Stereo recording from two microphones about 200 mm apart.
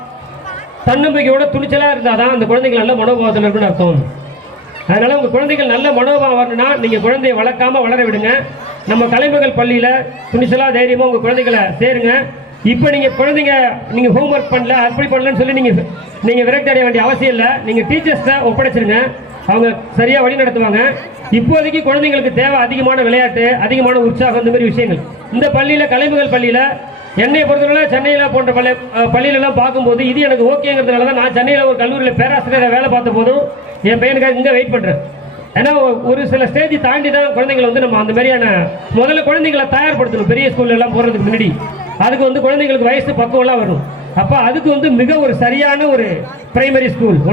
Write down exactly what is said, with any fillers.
தன்னம்பிக்கையோட துணிச்சலாக இருந்தால் தான் அந்த குழந்தைகள் நல்ல மனோபாவத்தில் இருக்குன்னு அர்த்தம். அதனால் உங்கள் குழந்தைகள் நல்ல மனோபாவம் வரணும்னா நீங்கள் குழந்தையை வளர்க்காமல் வளர விடுங்க. நம்ம கலைமகள் பள்ளியில் துணிச்சலாக தைரியமாக உங்கள் குழந்தைகளை சேருங்க. இப்போ நீங்கள் குழந்தைங்க நீங்கள் ஹோம்ஒர்க் பண்ணல அப்படி பண்ணலன்னு சொல்லி நீங்கள் நீங்கள் விரக்தி அடைய வேண்டிய அவசியம் இல்லை. நீங்கள் டீச்சர்ஸ்ட்டை ஒப்படைச்சிருங்க, அவங்க சரியாக வழி நடத்துவாங்க. இப்போதைக்கு குழந்தைங்களுக்கு தேவை அதிகமான விளையாட்டு, அதிகமான உற்சாகம், இந்த மாதிரி விஷயங்கள். இந்த பள்ளியில் கலைமகள் பள்ளியில் என்னை பொறுத்தவரை சென்னையில் போன்ற பள்ளி பள்ளியிலலாம் பார்க்கும்போது இது எனக்கு ஓகேங்கிறதுனால தான் நான் சென்னையில் ஒரு கல்லூரியில் பேராசிரியரை வேலை பார்த்த போதும் என் பையனுக்காக இங்கே வெயிட் பண்ணுறேன். ஏன்னா ஒரு சில ஸ்டேஜ் தாண்டி தான் குழந்தைங்களை வந்து நம்ம அந்த மாதிரியான முதல்ல குழந்தைங்களை தயார்படுத்தணும். பெரிய ஸ்கூல்லலாம் போகிறதுக்கு முன்னாடி அதுக்கு வந்து குழந்தைங்களுக்கு வயசு பக்குவம்லாம் வரும். அப்போ அதுக்கு வந்து மிக ஒரு சரியான ஒரு பிரைமரி ஸ்கூல்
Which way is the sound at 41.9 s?
40° right (ahead or behind).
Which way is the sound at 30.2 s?
35° right (ahead or behind).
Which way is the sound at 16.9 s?
55° right (ahead or behind).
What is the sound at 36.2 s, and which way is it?
A man's voice, 35° right (ahead or behind).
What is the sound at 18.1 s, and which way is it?
A man's voice, 40° right (ahead or behind).